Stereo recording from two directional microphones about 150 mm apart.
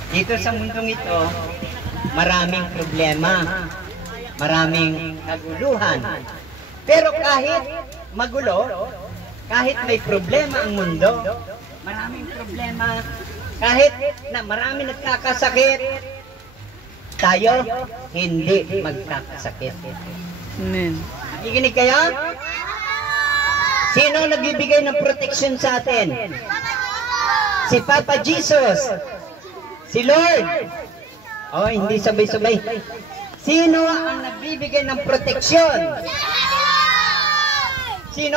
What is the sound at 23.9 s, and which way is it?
A man's voice, 35° left (ahead or behind).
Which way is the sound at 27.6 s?
25° left (ahead or behind).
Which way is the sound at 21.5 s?
25° left (ahead or behind).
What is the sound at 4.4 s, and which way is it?
Speech, 20° left (ahead or behind).